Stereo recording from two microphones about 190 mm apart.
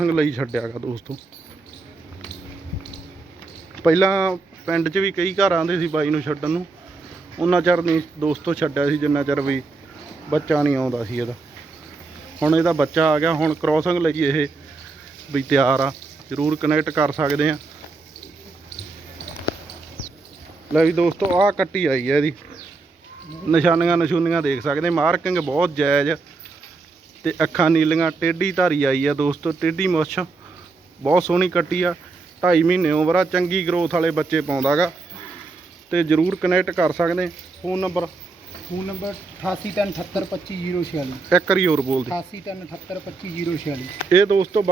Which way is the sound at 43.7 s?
10° left (ahead or behind).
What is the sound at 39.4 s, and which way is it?
A man's voice, 5° left (ahead or behind).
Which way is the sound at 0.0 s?
Centre (ahead or behind).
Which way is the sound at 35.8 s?
Centre (ahead or behind).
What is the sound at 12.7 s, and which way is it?
Speech, 5° right (ahead or behind).